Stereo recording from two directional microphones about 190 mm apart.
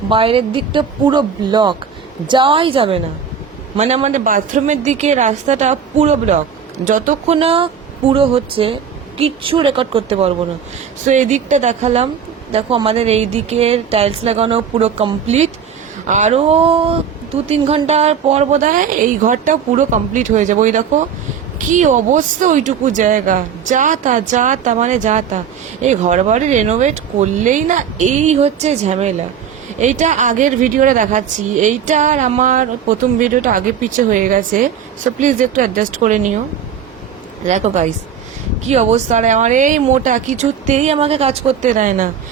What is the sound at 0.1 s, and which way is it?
A woman's voice, 30° right (ahead or behind).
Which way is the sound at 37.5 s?
40° right (ahead or behind).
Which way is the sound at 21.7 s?
40° right (ahead or behind).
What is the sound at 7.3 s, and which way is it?
A woman's voice, 30° right (ahead or behind).